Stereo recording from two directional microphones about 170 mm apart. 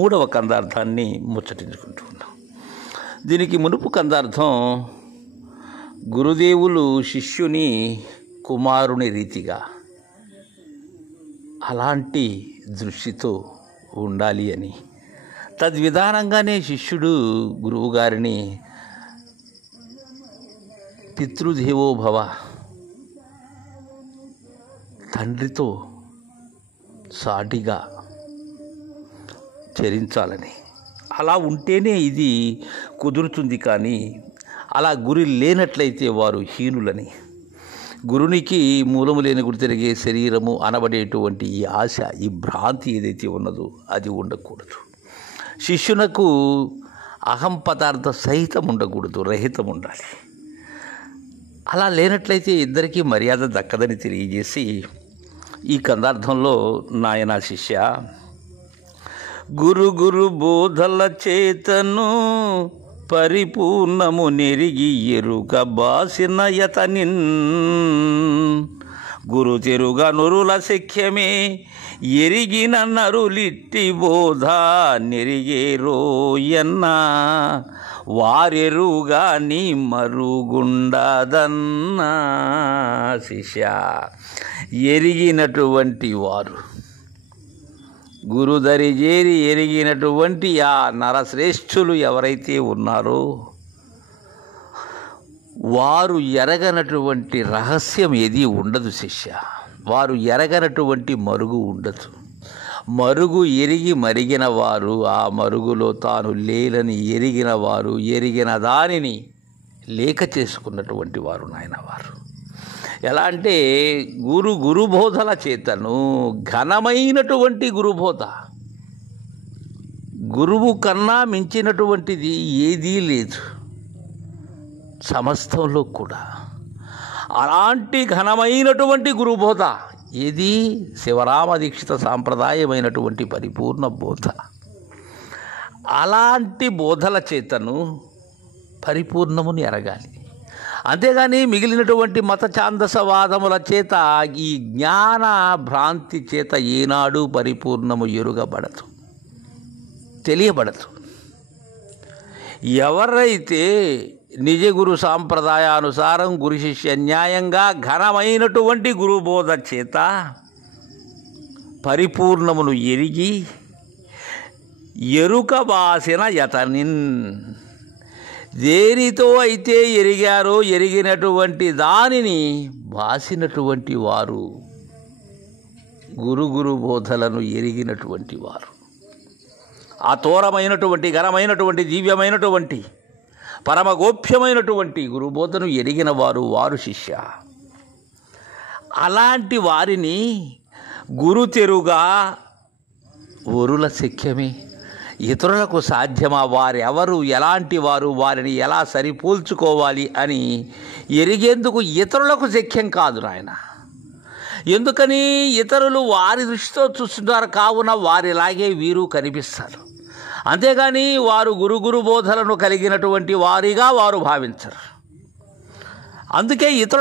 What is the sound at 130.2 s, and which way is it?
Speech, 45° right (ahead or behind).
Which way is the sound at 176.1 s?
25° right (ahead or behind).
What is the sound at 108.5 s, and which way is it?
Speech, 30° right (ahead or behind).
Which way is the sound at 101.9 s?
35° right (ahead or behind).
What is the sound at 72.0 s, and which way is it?
A man's voice, 40° right (ahead or behind).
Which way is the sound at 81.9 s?
60° right (ahead or behind).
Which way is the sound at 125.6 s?
50° right (ahead or behind).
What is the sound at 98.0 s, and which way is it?
Speech, 50° right (ahead or behind).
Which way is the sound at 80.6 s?
35° right (ahead or behind).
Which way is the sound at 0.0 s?
50° right (ahead or behind).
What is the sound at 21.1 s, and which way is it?
A man's voice, 30° right (ahead or behind).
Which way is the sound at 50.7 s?
55° right (ahead or behind).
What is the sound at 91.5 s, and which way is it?
Speech, 50° right (ahead or behind).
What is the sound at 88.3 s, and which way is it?
Speech, 50° right (ahead or behind).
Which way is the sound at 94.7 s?
50° right (ahead or behind).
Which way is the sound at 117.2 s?
45° right (ahead or behind).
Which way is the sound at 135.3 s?
55° right (ahead or behind).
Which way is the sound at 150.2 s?
50° right (ahead or behind).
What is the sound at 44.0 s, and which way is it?
A man's voice, 40° right (ahead or behind).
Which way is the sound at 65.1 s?
40° right (ahead or behind).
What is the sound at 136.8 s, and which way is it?
Speech, 45° right (ahead or behind).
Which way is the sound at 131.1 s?
30° right (ahead or behind).